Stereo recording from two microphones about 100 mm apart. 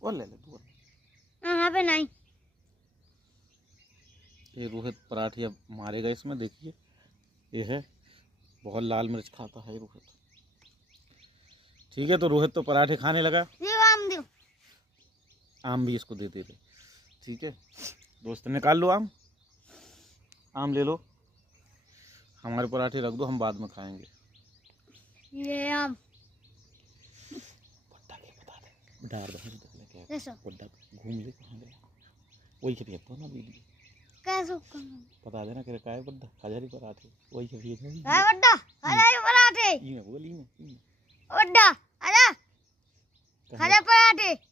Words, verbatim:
बोल ले ले बोल यहाँ पे नहीं। ये रोहित पराठिया मारेगा इसमें, देखिए ये है, बहुत लाल मिर्च खाता है रोहित। ठीक है तो रोहित तो पराठे खाने लगा। आम दो, आम भी इसको दे दे रहे। ठीक है दोस्त, निकाल लो आम, आम ले लो, हमारे पराठे रख दो, हम बाद में खाएंगे। ये आम बता दे, बता दे क्या घूम ले कहाँ गया, वही खेत तो ना वीडियो कैसे बता देना कि काय बड्डा हजारी पराठे, वही खेत है काय बड्डा हजारी पराठे, ये बोली में बड्डा आजा हजारी पराठे।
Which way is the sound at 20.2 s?
25° right (ahead or behind).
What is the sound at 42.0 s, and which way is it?
Babbling, centre (ahead or behind).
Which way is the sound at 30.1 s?
Centre (ahead or behind).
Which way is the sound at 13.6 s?
30° left (ahead or behind).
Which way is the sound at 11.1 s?
60° right (ahead or behind).